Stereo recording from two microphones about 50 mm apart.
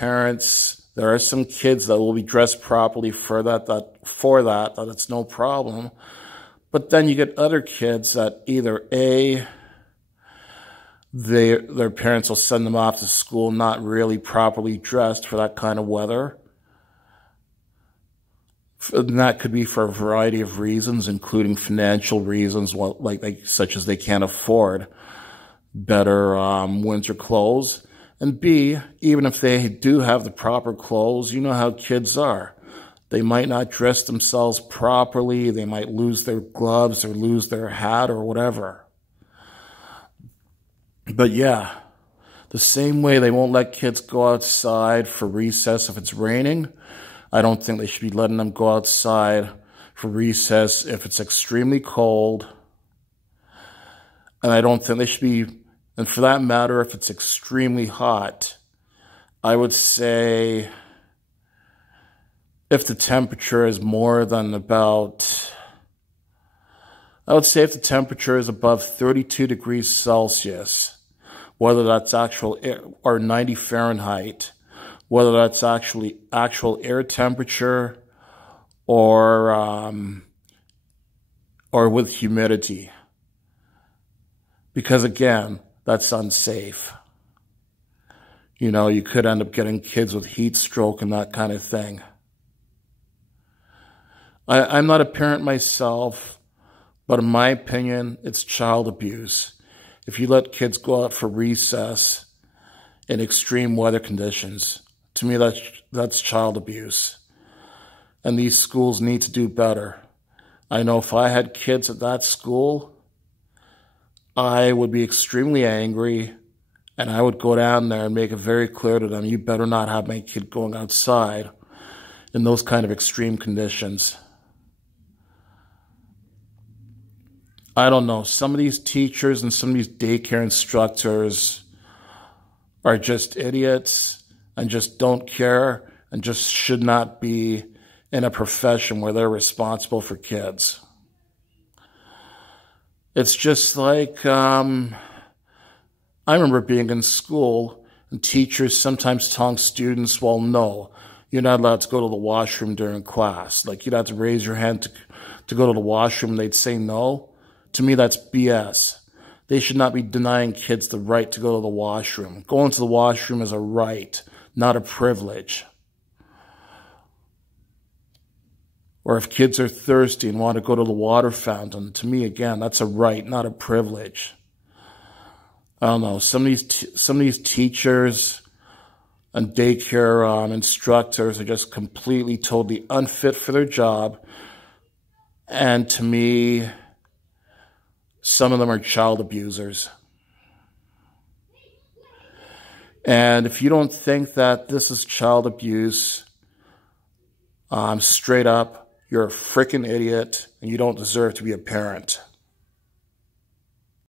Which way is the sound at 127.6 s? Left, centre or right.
Left.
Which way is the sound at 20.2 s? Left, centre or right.
Left.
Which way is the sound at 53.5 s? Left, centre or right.
Left.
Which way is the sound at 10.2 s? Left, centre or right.
Left.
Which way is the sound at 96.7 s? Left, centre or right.
Left.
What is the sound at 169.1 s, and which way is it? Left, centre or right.
Speech, left.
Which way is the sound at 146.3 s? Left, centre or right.
Left.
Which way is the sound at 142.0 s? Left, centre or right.
Left.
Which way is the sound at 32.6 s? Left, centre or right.
Left.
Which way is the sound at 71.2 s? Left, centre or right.
Left.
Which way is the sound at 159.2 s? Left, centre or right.
Left.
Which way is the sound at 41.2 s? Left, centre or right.
Left.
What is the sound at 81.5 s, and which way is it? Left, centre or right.
Speech, left.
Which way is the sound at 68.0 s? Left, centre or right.
Left.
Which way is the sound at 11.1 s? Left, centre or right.
Left.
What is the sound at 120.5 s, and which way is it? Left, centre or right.
Gasp, left.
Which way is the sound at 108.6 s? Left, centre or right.
Left.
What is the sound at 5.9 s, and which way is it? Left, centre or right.
Speech, left.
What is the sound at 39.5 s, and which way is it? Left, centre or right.
Wheeze, left.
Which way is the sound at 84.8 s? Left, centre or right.
Left.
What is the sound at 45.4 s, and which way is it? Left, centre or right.
Speech, left.